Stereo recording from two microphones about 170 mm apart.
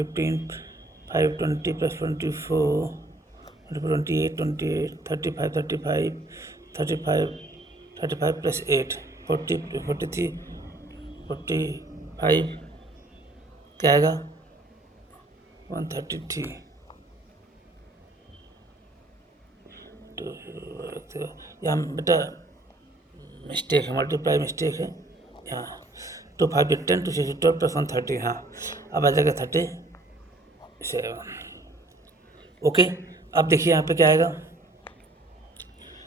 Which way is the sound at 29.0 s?
15° right (ahead or behind).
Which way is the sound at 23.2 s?
25° right (ahead or behind).